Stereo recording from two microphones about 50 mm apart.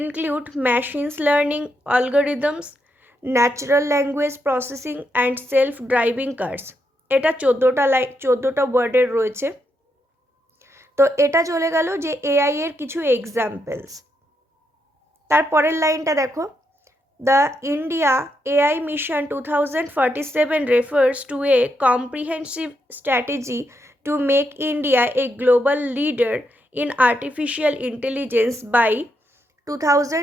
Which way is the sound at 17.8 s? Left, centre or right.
Right.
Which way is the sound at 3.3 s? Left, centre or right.
Right.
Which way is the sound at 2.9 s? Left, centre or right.
Right.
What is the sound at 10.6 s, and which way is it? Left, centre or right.
A woman's voice, right.